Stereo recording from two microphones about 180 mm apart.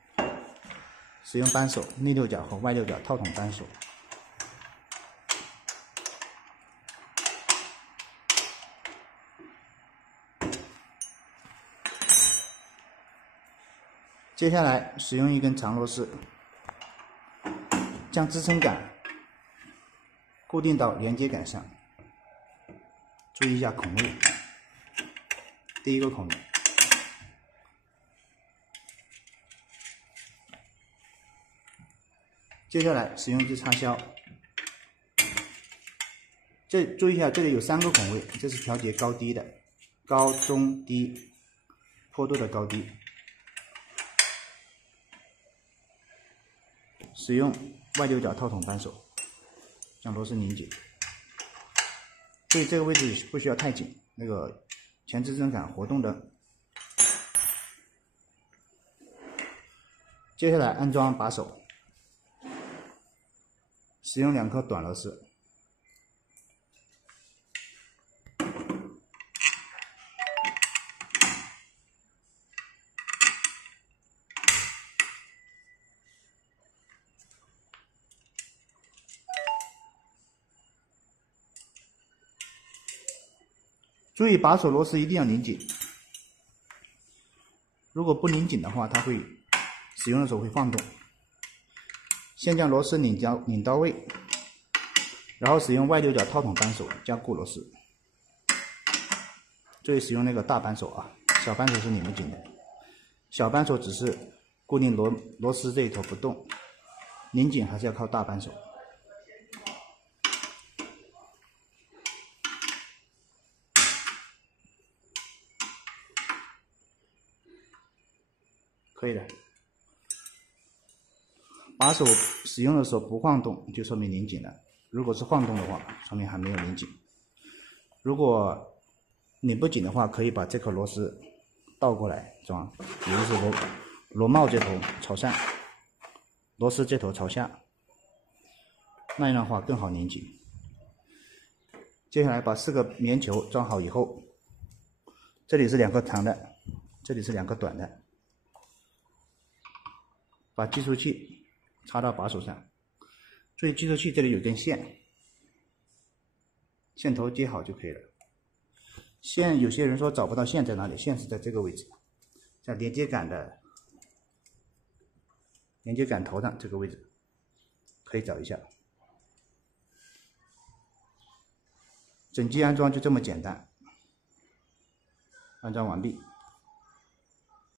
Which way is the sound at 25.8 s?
20° right (ahead or behind).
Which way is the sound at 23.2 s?
20° right (ahead or behind).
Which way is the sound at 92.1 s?
25° right (ahead or behind).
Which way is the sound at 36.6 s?
25° right (ahead or behind).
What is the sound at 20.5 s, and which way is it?
A man's voice, 25° right (ahead or behind).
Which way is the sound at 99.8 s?
20° right (ahead or behind).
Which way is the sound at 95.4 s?
20° right (ahead or behind).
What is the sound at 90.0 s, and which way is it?
Speech, 20° right (ahead or behind).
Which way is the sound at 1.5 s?
20° right (ahead or behind).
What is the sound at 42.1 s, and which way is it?
Speech, 20° right (ahead or behind).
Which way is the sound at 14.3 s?
20° right (ahead or behind).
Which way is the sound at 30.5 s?
35° right (ahead or behind).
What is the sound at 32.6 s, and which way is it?
Speech, 15° right (ahead or behind).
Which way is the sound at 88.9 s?
20° right (ahead or behind).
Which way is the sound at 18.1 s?
25° right (ahead or behind).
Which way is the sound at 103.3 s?
20° right (ahead or behind).